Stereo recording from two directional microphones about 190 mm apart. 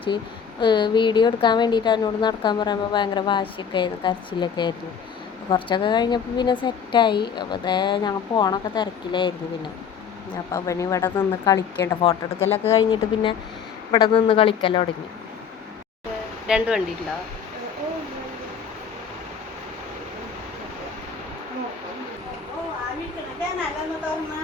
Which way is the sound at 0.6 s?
25° left (ahead or behind).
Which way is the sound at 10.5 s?
15° left (ahead or behind).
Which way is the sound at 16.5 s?
5° right (ahead or behind).